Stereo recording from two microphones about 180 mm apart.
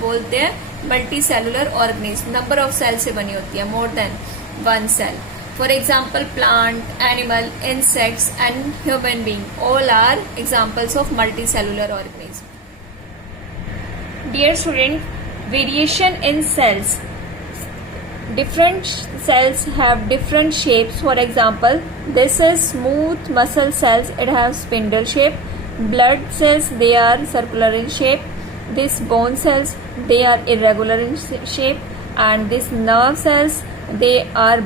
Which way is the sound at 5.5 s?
55° right (ahead or behind).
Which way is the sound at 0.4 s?
50° right (ahead or behind).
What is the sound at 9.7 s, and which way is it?
A woman's voice, 50° right (ahead or behind).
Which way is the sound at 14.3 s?
35° right (ahead or behind).